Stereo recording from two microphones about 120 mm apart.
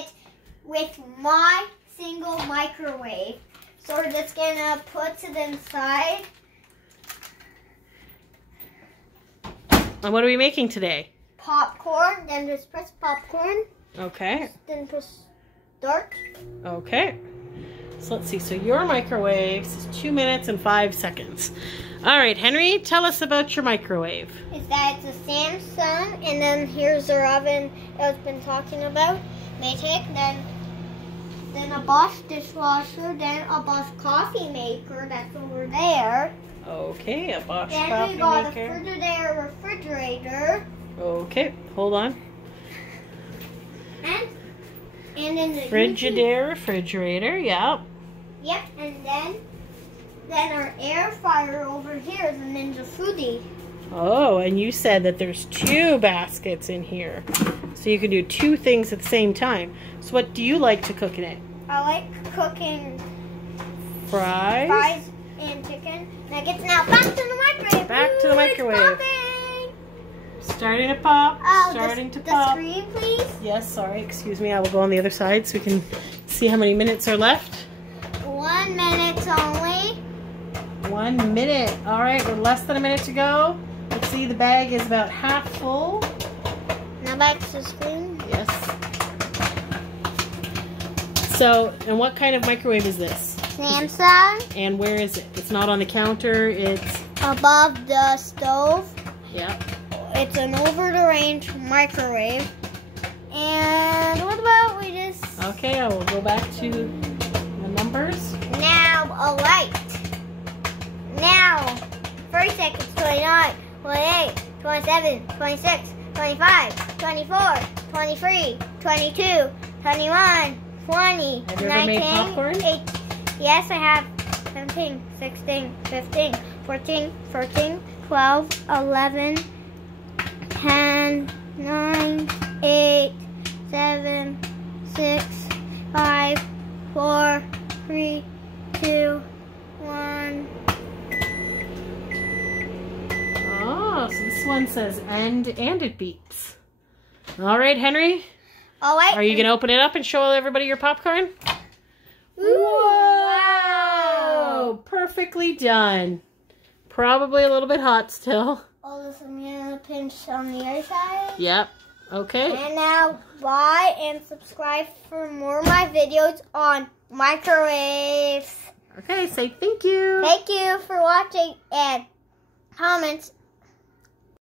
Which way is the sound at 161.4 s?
45° left (ahead or behind).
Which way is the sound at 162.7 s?
25° right (ahead or behind).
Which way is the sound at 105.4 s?
15° left (ahead or behind).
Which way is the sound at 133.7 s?
20° right (ahead or behind).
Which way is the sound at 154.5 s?
25° left (ahead or behind).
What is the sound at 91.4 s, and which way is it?
Speech, 65° left (ahead or behind).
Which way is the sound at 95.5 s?
50° left (ahead or behind).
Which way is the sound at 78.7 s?
40° right (ahead or behind).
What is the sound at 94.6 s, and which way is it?
Speech, 70° left (ahead or behind).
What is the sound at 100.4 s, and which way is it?
A child's voice, 90° right.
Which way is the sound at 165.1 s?
Centre (ahead or behind).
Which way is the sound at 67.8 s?
20° right (ahead or behind).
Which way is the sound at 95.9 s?
30° left (ahead or behind).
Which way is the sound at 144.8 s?
25° left (ahead or behind).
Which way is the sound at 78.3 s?
50° right (ahead or behind).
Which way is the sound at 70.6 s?
15° right (ahead or behind).